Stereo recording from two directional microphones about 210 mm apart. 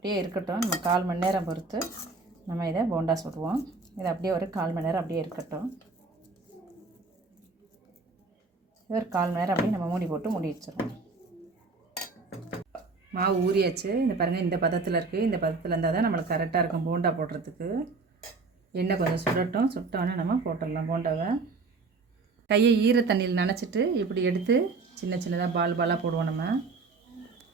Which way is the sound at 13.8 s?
50° right (ahead or behind).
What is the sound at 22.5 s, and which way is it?
A woman's voice, 55° right (ahead or behind).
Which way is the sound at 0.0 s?
20° right (ahead or behind).